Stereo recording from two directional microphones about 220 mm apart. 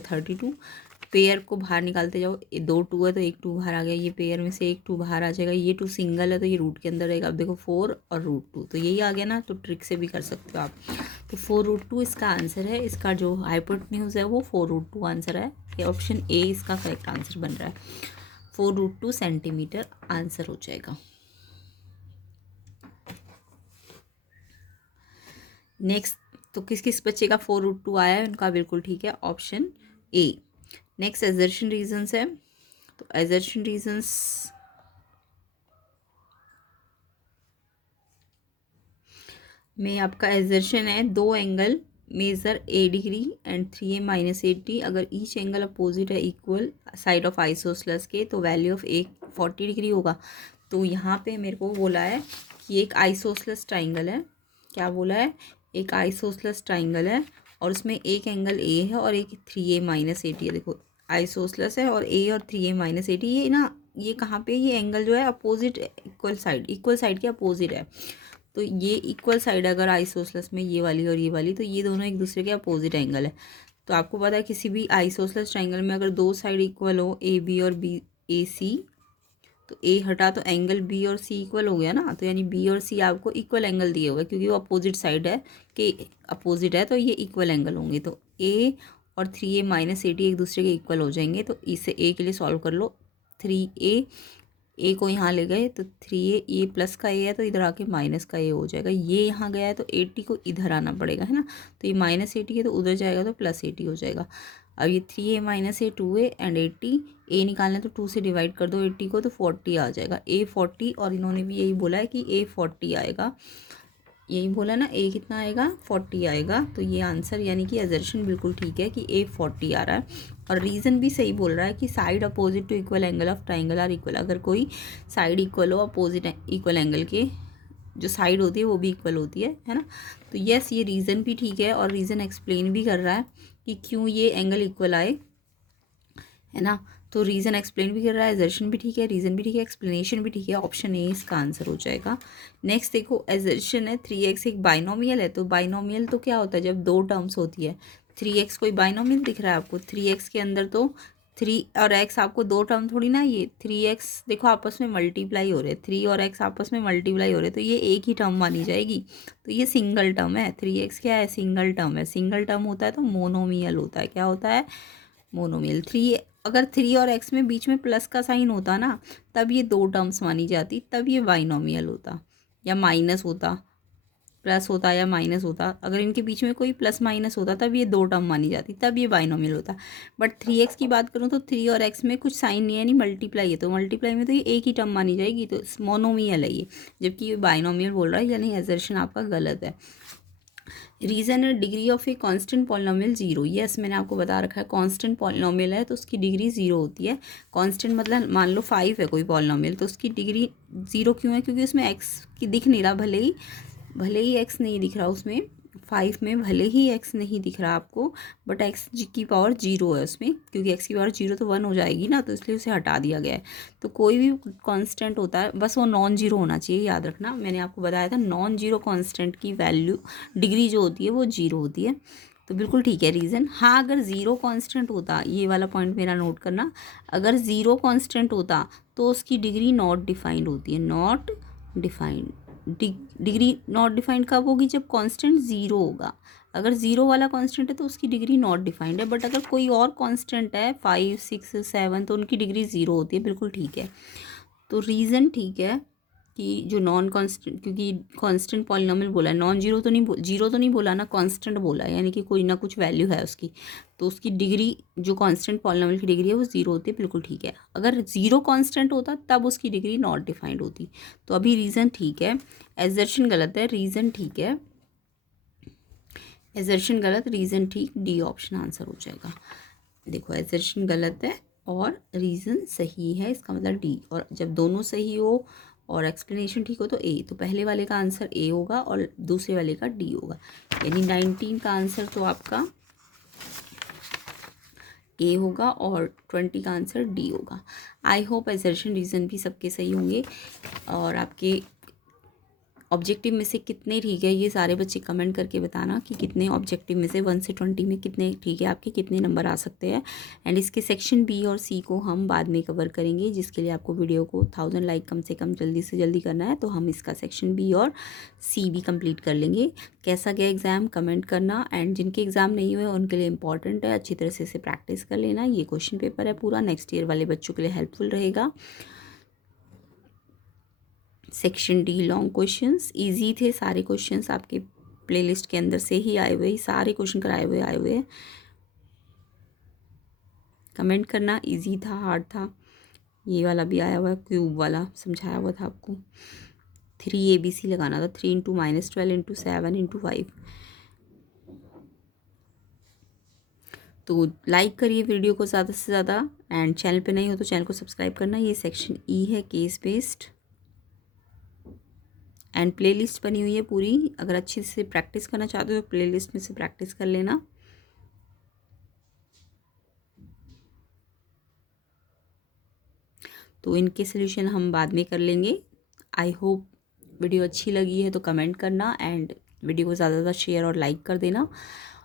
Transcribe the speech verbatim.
Thirty two. Pair को बाहर निकालते जाओ, दो टू है तो एक टू बाहर आ गया, ये पेयर में से एक टू बाहर आ जाएगा, ये टू सिंगल है तो ये रूट के अंदर रहेगा। अब देखो फोर और रूट टू, तो यही आ गया ना, तो ट्रिक से भी कर सकते हो आप। तो फोर रूट टू इसका आंसर है, इसका जो हाइपोटेन्यूज है वो फोर रूट टू आंसर है। ये ऑप्शन ए इसका करेक्ट आंसर बन रहा है, four root two centimetre answer हो जाएगा। नेक्स्ट, तो किस किस बच्चे का फोर रूट टू आया है उनका बिल्कुल ठीक है, option A. Next assertion reasons है, तो एजर्शन रीजंस में आपका एजर्शन है दो angle measure A degree and three A minus eighty, अगर ईच एंगल अपोजिट है इक्वल साइड ऑफ आइसोसलेस के, तो value of A forty degree होगा। तो यहाँ पे मेरे को बोला है कि एक आइसोसलेस ट्राइंगल है, क्या बोला है, एक आइसोसलेस ट्राइंगल है और उसमें एक एंगल ए है और एक थ्री ए माइनस एटी है। देखो आइसोसलेस है और ए और थ्री ए माइनस एटी, ये ना ये कहाँ पे, ये एंगल जो है opposite equal side, equal side के अपोजिट है। तो ये इक्वल साइड अगर आइसोसलेस में ये वाली और ये वाली, तो ये दोनों एक दूसरे के अपोजिट एंगल है। तो आपको पता है किसी भी आइसोसलेस ट्राइंगल में अगर दो साइड इक्वल हो, ए बी और बी ए सी, तो ए हटा तो एंगल बी और सी इक्वल हो गया ना, तो यानी बी और सी आपको इक्वल एंगल दिए हुए, क्योंकि वो अपोजिट साइड है कि अपोजिट है, तो ये इक्वल एंगल होंगे। तो ए और थ्री ए माइनस एटी एक दूसरे के इक्वल हो जाएंगे। तो इसे ए के लिए सॉल्व कर लो, थ्री ए ए को यहाँ ले गए तो थ्री ए, ये प्लस का ए है तो इधर आके माइनस का ए हो जाएगा, ये यहाँ गया है तो एटी को इधर आना पड़ेगा, है ना, तो ये माइनस एटी है तो उधर जाएगा तो प्लस एटी हो जाएगा। अब ये three A minus A to A and eighty, ए निकालना है तो टू से डिवाइड कर दो एट्टी को तो फोर्टी आ जाएगा, ए फोर्टी, और इन्होंने भी यही बोला है कि ए फोर्टी आएगा, यही बोला ना, ए कितना आएगा, फोर्टी आएगा। तो ये आंसर यानी कि एजर्शन बिल्कुल ठीक है कि ए फोर्टी आ रहा है, और रीज़न भी सही बोल रहा है कि side opposite two equal angle of triangle are equal. अगर कोई साइड इक्वल हो अपोजिट इक्वल एंगल के, जो साइड होती है वो भी इक्वल होती है, है ना। तो यस, ये रीज़न भी ठीक है और रीज़न एक्सप्लेन भी कर रहा है कि क्यों ये एंगल इक्वल आए, है ना। तो रीज़न एक्सप्लेन भी कर रहा है, एजर्शन भी ठीक है, रीज़न भी ठीक है, एक्सप्लेनेशन भी ठीक है, ऑप्शन ए इसका आंसर हो जाएगा। नेक्स्ट देखो, एजर्शन है थ्री एक्स एक बाइनोमियल है, तो बाइनोमियल तो क्या होता है, जब दो टर्म्स होती है। थ्री एक्स कोई बाइनोमियल दिख रहा है आपको, थ्री एक्स के अंदर तो थ्री और एक्स आपको दो टर्म थोड़ी ना, ये थ्री एक्स देखो आपस में मल्टीप्लाई हो रहे हैं, थ्री और एक्स आपस में मल्टीप्लाई हो रहे हैं, तो ये एक ही टर्म मानी जाएगी, तो ये सिंगल टर्म है। थ्री एक्स क्या है, सिंगल टर्म है, सिंगल टर्म होता है तो मोनोमियल होता है, क्या होता है, मोनोमियल। थ्री अगर थ्री और एक्स में बीच में प्लस का साइन होता ना, तब ये दो टर्म्स मानी जाती, तब ये बाइनोमियल होता, या माइनस होता, प्लस होता या माइनस होता, अगर इनके बीच में कोई प्लस माइनस होता तब ये दो टर्म मानी जाती, तब ये बाइनोमियल होता। बट थ्री एक्स की बात करूँ तो थ्री और एक्स में कुछ साइन नहीं है, नहीं मल्टीप्लाई है, तो मल्टीप्लाई में तो ये एक ही टर्म मानी जाएगी, तो मोनोमियल है ये, जबकि ये बाइनोमियल बोल रहा है, यानी एजर्शन आपका गलत है। रीज़न है degree of a constant polynomial zero. Yes मैंने आपको बता रखा है कांस्टेंट पॉलिनोमियल है तो उसकी डिग्री ज़ीरो होती है। कांस्टेंट मतलब मान लो फाइव है कोई पॉलिनोमियल तो उसकी डिग्री ज़ीरो क्यों है? क्योंकि उसमें एक्स की दिख नहीं रहा, भले ही भले ही एक्स नहीं दिख रहा उसमें, फाइव में भले ही एक्स नहीं दिख रहा आपको, बट एक्स की पावर जीरो है उसमें, क्योंकि एक्स की पावर जीरो तो वन हो जाएगी ना, तो इसलिए उसे हटा दिया गया है। तो कोई भी कांस्टेंट होता है बस वो नॉन जीरो होना चाहिए, याद रखना। मैंने आपको बताया था नॉन जीरो कांस्टेंट की वैल्यू डिग्री जो होती है वो जीरो होती है। तो बिल्कुल ठीक है रीज़न। हाँ अगर ज़ीरो कांस्टेंट होता, ये वाला पॉइंट मेरा नोट करना, अगर ज़ीरो कांस्टेंट होता तो उसकी डिग्री नॉट डिफाइंड होती है, not defined. Degree not defined कब होगी? जब कांस्टेंट ज़ीरो होगा। अगर ज़ीरो वाला कांस्टेंट है तो उसकी डिग्री नॉट डिफाइंड है, बट अगर कोई और कांस्टेंट है फाइव सिक्स सेवन तो उनकी डिग्री ज़ीरो होती है। बिल्कुल ठीक है। तो रीज़न ठीक है कि जो नॉन कांस्टेंट, क्योंकि कांस्टेंट पॉलिनोमियल बोला है, नॉन जीरो तो नहीं, जीरो तो नहीं बोला ना, कांस्टेंट बोला है, यानी कि कोई ना कुछ वैल्यू है उसकी, तो उसकी डिग्री जो कांस्टेंट पॉलिनोमियल की डिग्री है वो ज़ीरो होती है। बिल्कुल ठीक है। अगर ज़ीरो कांस्टेंट होता तब उसकी डिग्री नॉट डिफाइंड होती। तो अभी रीज़न ठीक है, एजर्शन गलत है, रीज़न ठीक है, एजर्शन गलत, रीज़न ठीक, डी ऑप्शन आंसर हो जाएगा। देखो एजर्शन गलत है और रीज़न सही है, इसका मतलब डी। और जब दोनों सही हो और एक्सप्लेनेशन ठीक हो तो ए, तो पहले वाले का आंसर ए होगा और दूसरे वाले का डी होगा। यानी नाइनटीन का आंसर तो आपका ए होगा और ट्वेंटी का आंसर डी होगा। आई होप एजर्शन रीज़न भी सबके सही होंगे। और आपके ऑब्जेक्टिव में से कितने ठीक है ये सारे बच्चे कमेंट करके बताना कि कितने ऑब्जेक्टिव में से वन से ट्वेंटी में कितने ठीक है, आपके कितने नंबर आ सकते हैं। एंड इसके सेक्शन बी और सी को हम बाद में कवर करेंगे, जिसके लिए आपको वीडियो को थाउजेंड लाइक कम से कम जल्दी से जल्दी करना है। तो हम इसका सेक्शन बी और सी भी कंप्लीट कर लेंगे। कैसा गया एग्ज़ाम कमेंट करना। एंड जिनके एग्ज़ाम नहीं हुए उनके लिए इंपॉर्टेंट है, अच्छी तरह से इसे प्रैक्टिस कर लेना। ये क्वेश्चन पेपर है पूरा, नेक्स्ट ईयर वाले बच्चों के लिए हेल्पफुल रहेगा। Section D long questions easy थे सारे क्वेश्चंस, आपके प्लेलिस्ट के अंदर से ही आए हुए, सारे क्वेश्चन कराए हुए आए हुए हैं। कमेंट करना इजी था हार्ड था। ये वाला भी आया हुआ है, क्यूब वाला समझाया हुआ था आपको। थ्री ए बी सी लगाना था, three into minus twelve into seven into five. तो लाइक करिए वीडियो को ज़्यादा से ज़्यादा। एंड चैनल पे नहीं हो तो चैनल को सब्सक्राइब करना। ये सेक्शन ई है केस बेस्ड एंड प्लेलिस्ट बनी हुई है पूरी। अगर अच्छी से प्रैक्टिस करना चाहते हो तो प्लेलिस्ट में से प्रैक्टिस कर लेना। तो इनके सलूशन हम बाद में कर लेंगे। आई होप वीडियो अच्छी लगी है तो कमेंट करना एंड वीडियो को ज़्यादा ज़्यादा शेयर और लाइक कर देना।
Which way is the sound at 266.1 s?
45° left (ahead or behind).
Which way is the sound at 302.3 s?
50° left (ahead or behind).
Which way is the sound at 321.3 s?
50° left (ahead or behind).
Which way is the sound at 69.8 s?
45° left (ahead or behind).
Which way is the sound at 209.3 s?
50° left (ahead or behind).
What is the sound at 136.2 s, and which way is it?
Speech, 45° left (ahead or behind).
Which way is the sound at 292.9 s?
45° left (ahead or behind).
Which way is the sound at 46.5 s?
45° left (ahead or behind).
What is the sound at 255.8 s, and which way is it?
A woman's voice, 50° left (ahead or behind).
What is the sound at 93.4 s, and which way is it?
Speech, 45° left (ahead or behind).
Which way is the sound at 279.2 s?
45° left (ahead or behind).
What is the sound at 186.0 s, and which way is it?
Speech, 45° left (ahead or behind).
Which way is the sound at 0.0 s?
45° left (ahead or behind).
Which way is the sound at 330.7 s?
50° left (ahead or behind).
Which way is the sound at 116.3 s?
45° left (ahead or behind).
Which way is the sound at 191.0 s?
50° left (ahead or behind).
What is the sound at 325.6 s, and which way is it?
Speech, 50° left (ahead or behind).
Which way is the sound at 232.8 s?
50° left (ahead or behind).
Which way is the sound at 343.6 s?
50° left (ahead or behind).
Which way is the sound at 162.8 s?
45° left (ahead or behind).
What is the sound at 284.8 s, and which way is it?
Speech, 45° left (ahead or behind).